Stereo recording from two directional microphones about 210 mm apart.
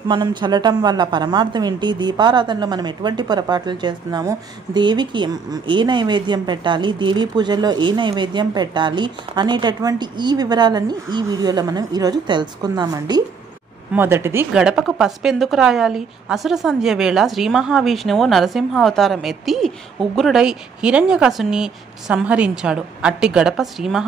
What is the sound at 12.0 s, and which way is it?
A woman's voice, 20° right (ahead or behind).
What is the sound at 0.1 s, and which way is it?
A woman's voice, 20° right (ahead or behind).